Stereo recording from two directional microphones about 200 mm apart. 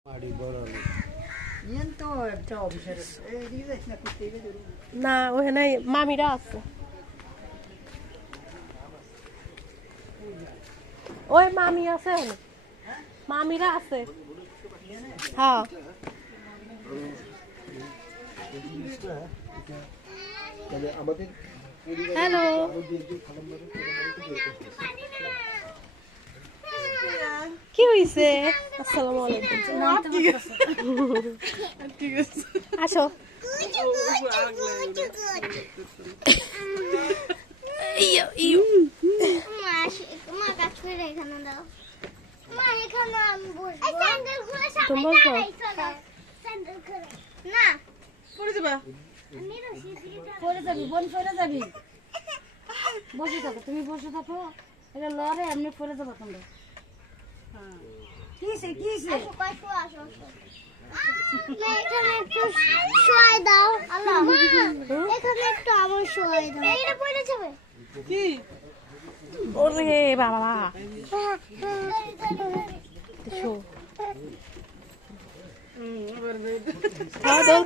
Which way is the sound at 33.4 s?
55° right (ahead or behind).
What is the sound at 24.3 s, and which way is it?
A child's voice, centre (ahead or behind).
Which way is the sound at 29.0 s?
20° right (ahead or behind).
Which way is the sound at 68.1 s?
30° right (ahead or behind).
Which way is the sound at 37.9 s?
50° left (ahead or behind).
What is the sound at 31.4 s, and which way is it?
Speech, 55° right (ahead or behind).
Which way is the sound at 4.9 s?
10° right (ahead or behind).